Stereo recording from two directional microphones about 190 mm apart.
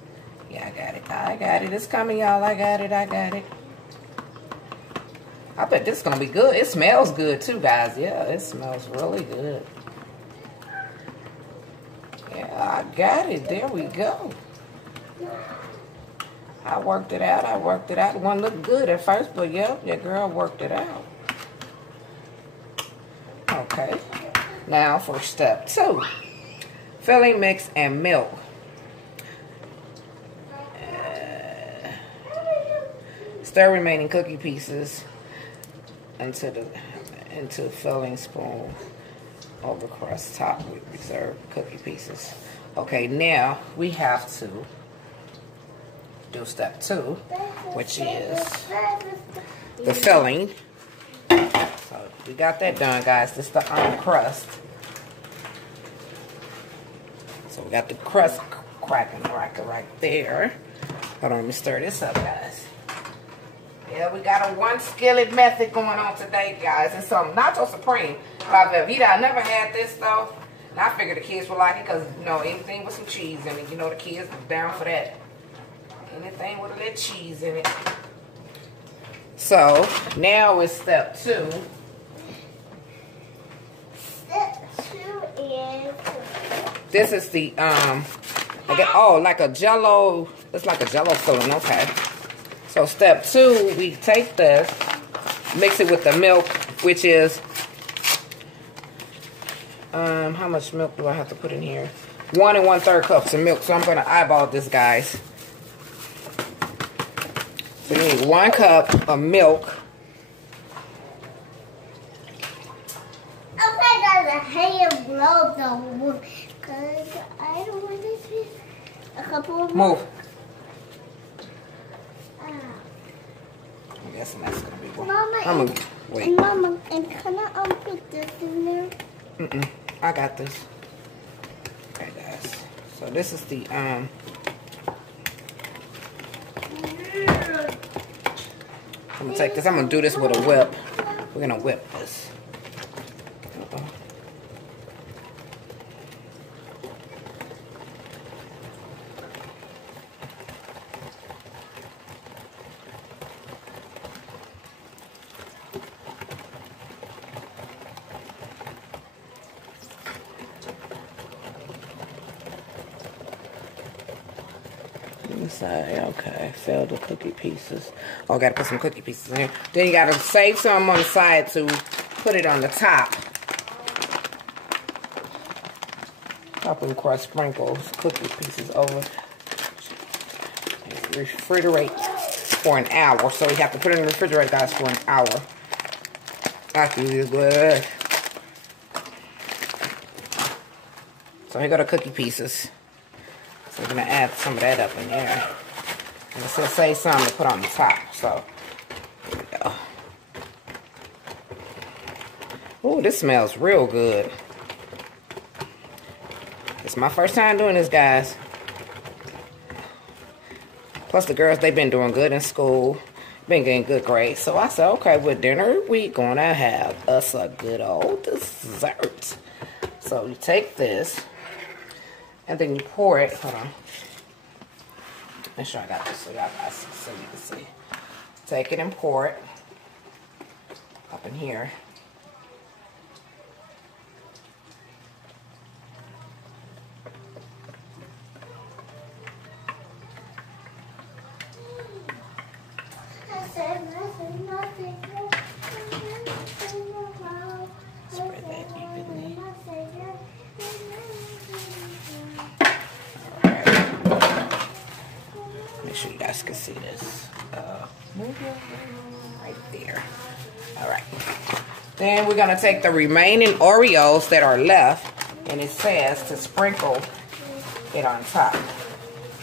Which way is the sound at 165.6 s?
40° left (ahead or behind).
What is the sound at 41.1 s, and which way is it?
Speech, 35° left (ahead or behind).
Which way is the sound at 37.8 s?
45° left (ahead or behind).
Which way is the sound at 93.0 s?
35° left (ahead or behind).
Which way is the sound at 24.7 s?
30° left (ahead or behind).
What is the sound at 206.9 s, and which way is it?
Speech, 40° left (ahead or behind).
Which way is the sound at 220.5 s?
35° left (ahead or behind).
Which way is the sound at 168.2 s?
45° left (ahead or behind).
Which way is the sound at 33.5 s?
40° left (ahead or behind).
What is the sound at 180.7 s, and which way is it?
Crumpling, 40° left (ahead or behind).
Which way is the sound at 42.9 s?
40° left (ahead or behind).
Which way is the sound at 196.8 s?
30° left (ahead or behind).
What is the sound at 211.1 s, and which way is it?
Speech, 40° left (ahead or behind).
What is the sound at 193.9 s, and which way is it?
Speech, 40° left (ahead or behind).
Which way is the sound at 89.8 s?
40° left (ahead or behind).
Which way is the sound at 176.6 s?
35° left (ahead or behind).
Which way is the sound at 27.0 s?
40° left (ahead or behind).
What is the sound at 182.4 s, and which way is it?
Speech, 45° left (ahead or behind).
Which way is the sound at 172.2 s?
45° left (ahead or behind).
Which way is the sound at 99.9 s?
35° left (ahead or behind).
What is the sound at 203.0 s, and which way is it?
Speech, 40° left (ahead or behind).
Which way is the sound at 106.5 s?
10° left (ahead or behind).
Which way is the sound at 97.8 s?
50° left (ahead or behind).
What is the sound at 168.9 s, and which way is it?
Speech, 35° left (ahead or behind).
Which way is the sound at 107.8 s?
45° left (ahead or behind).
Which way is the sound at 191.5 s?
30° left (ahead or behind).